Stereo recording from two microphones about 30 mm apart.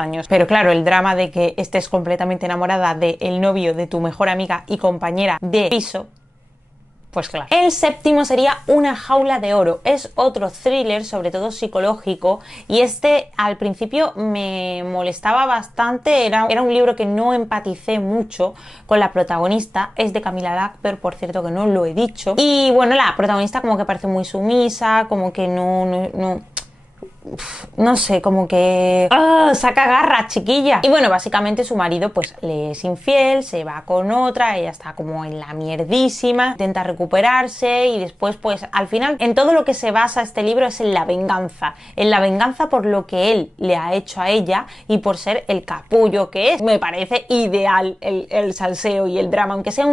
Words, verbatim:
años. Pero claro, el drama de que estés completamente enamorada del novio de tu mejor amiga y compañera de piso, pues claro. El séptimo sería Una jaula de oro. Es otro thriller, sobre todo psicológico, y este al principio me molestaba bastante. Era, era un libro que no empaticé mucho con la protagonista. Es de Camilla Lackberg, por cierto, que no lo he dicho. Y bueno, la protagonista como que parece muy sumisa, como que no... no, no no sé, como que ¡oh, saca garra, chiquilla! Y bueno, básicamente su marido pues le es infiel, se va con otra, ella está como en la mierdísima, intenta recuperarse y después pues al final en todo lo que se basa este libro es en la venganza, en la venganza por lo que él le ha hecho a ella y por ser el capullo que es. Me parece ideal el, el salseo y el drama, aunque sea un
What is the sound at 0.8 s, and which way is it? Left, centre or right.
Speech, centre.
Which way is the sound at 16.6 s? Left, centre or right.
Right.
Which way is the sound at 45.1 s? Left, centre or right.
Centre.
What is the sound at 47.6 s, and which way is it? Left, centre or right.
A woman's voice, centre.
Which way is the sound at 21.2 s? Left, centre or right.
Centre.